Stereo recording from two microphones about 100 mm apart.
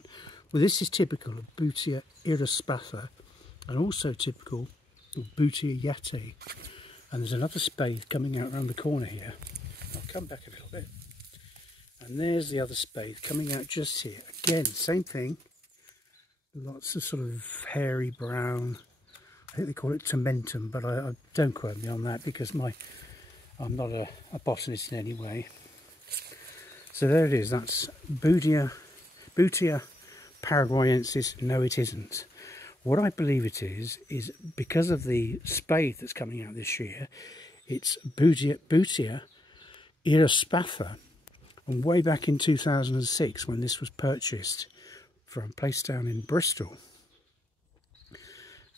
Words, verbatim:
Well, this is typical of Bootea irospatha and also typical of Bootea yeti. And there's another spade coming out around the corner here. I'll come back a little bit. And there's the other spade coming out just here. Again, same thing. Lots of sort of hairy brown. I think they call it tomentum, but I, I don't quote me on that because my I'm not a, a botanist in any way. So there it is. That's Bootea, Bootea paraguayensis. No, it isn't. What I believe it is is because of the spade that's coming out this year. It's Bootea, Bootea irospatha. And way back in two thousand six, when this was purchased from a place down in Bristol,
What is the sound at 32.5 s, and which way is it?
Speech, 30° left (ahead or behind).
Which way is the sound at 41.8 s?
40° left (ahead or behind).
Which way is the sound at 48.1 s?
35° left (ahead or behind).